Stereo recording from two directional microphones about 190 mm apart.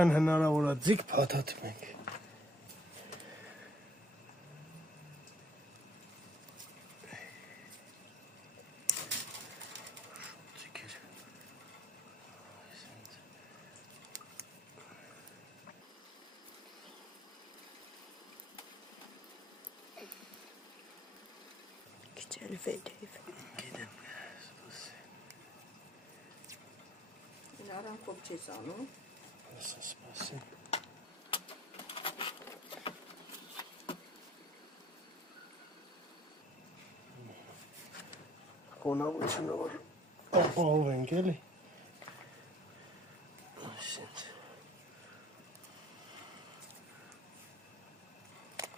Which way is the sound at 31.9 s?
30° left (ahead or behind).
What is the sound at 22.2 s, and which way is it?
Speech, 5° left (ahead or behind).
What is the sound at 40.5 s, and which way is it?
Speech, 40° right (ahead or behind).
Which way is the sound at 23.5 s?
5° left (ahead or behind).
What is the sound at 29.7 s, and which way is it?
Filing, 45° right (ahead or behind).